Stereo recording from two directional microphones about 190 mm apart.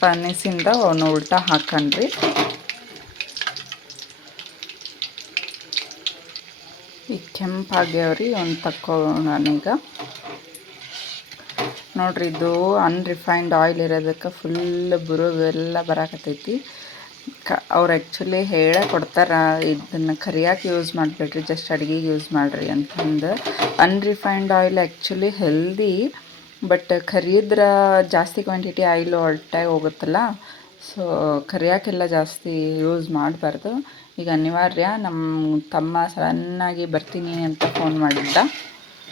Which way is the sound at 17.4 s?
15° left (ahead or behind).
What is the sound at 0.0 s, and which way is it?
Speech, 15° left (ahead or behind).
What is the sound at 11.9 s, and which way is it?
Speech, 15° left (ahead or behind).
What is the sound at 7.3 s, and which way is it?
Speech, 15° left (ahead or behind).